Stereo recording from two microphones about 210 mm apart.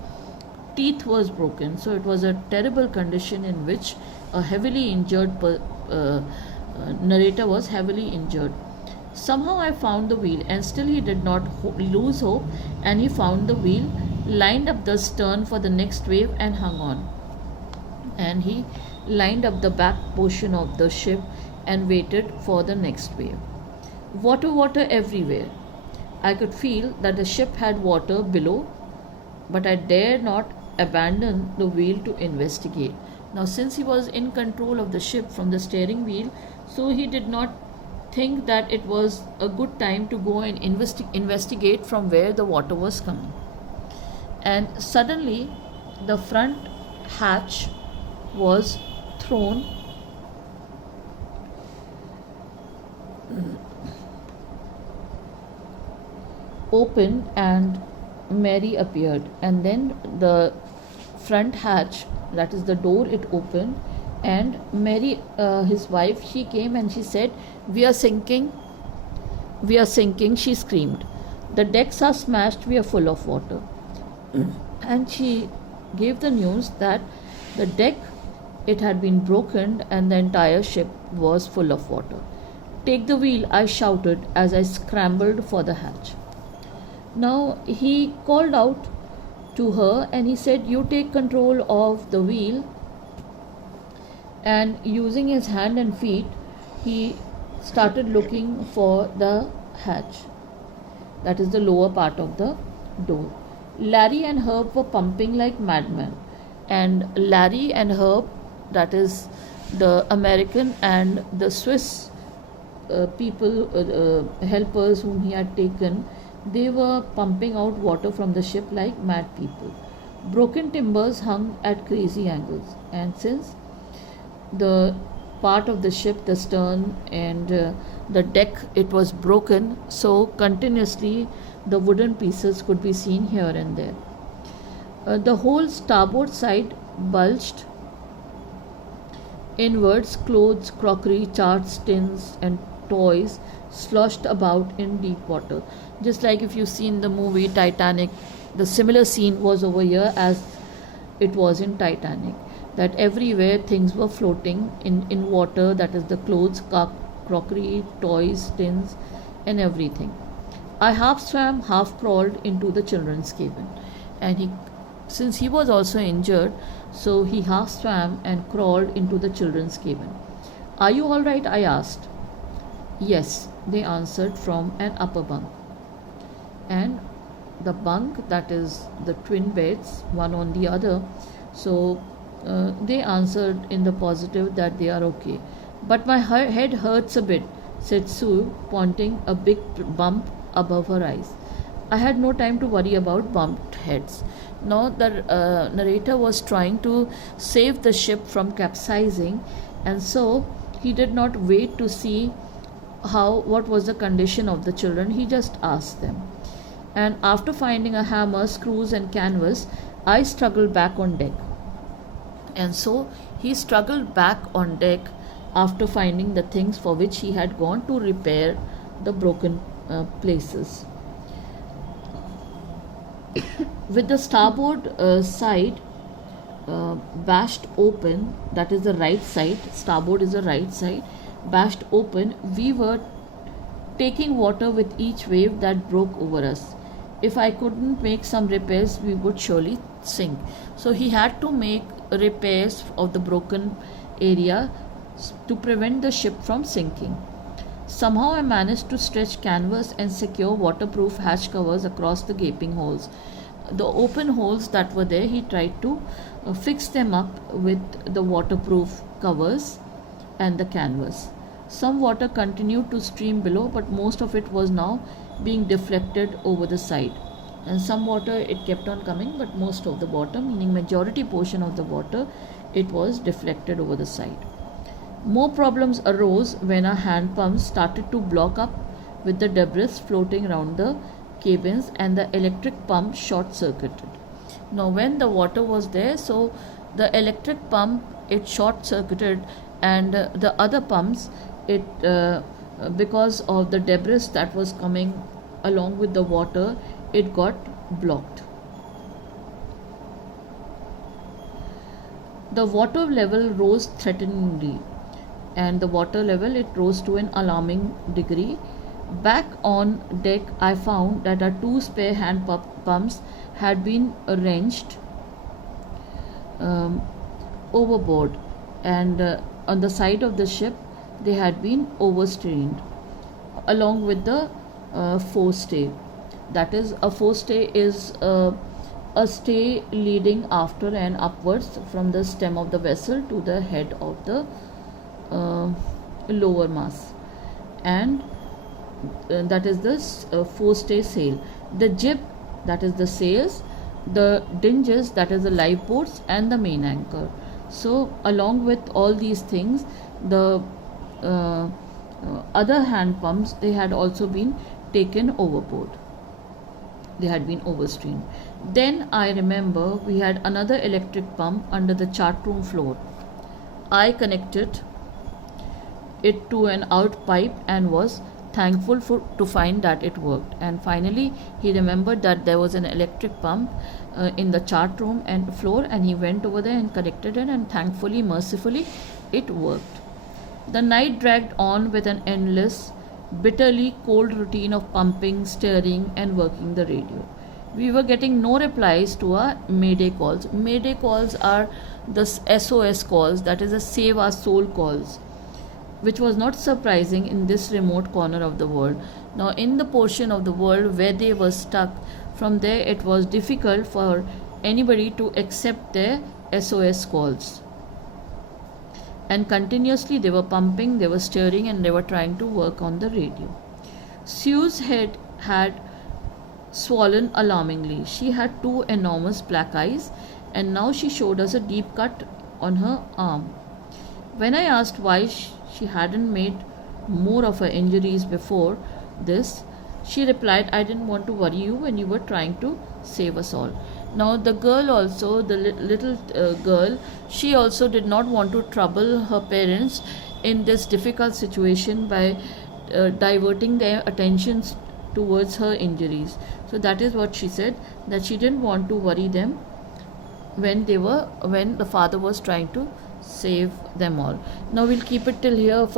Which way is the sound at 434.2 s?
45° right (ahead or behind).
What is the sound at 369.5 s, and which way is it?
A woman's voice, 45° right (ahead or behind).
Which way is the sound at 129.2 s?
60° right (ahead or behind).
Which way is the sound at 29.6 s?
90° right.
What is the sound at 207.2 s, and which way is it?
A woman's voice, 35° right (ahead or behind).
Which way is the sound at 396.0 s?
90° right.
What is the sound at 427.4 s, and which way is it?
A woman's voice, 90° right.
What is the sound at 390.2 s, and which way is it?
Speech, 50° right (ahead or behind).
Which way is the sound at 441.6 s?
90° right.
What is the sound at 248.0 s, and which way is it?
A woman's voice, 35° right (ahead or behind).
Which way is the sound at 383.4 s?
90° right.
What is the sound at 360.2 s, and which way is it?
A woman's voice, 75° right (ahead or behind).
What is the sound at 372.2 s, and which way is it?
A woman's voice, 45° right (ahead or behind).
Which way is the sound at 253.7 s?
35° right (ahead or behind).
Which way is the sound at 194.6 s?
50° right (ahead or behind).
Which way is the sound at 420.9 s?
90° right.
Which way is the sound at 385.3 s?
90° right.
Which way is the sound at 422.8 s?
40° right (ahead or behind).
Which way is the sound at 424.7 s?
90° right.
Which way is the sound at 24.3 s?
80° right.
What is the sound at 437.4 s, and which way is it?
Speech, 50° right (ahead or behind).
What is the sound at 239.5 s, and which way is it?
Speech, 55° right (ahead or behind).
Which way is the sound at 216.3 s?
30° right (ahead or behind).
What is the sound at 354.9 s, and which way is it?
Speech, 75° right (ahead or behind).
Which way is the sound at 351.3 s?
30° right (ahead or behind).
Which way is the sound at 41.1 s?
50° right (ahead or behind).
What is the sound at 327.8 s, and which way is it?
Speech, 25° right (ahead or behind).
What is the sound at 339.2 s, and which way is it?
A woman's voice, 65° right (ahead or behind).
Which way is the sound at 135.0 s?
60° right (ahead or behind).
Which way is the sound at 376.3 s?
90° right.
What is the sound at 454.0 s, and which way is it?
Speech, 50° right (ahead or behind).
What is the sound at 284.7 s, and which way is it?
A woman's voice, 50° right (ahead or behind).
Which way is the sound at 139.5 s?
70° right (ahead or behind).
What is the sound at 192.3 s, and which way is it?
A woman's voice, 75° right (ahead or behind).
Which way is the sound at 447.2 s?
90° right.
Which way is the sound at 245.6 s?
30° right (ahead or behind).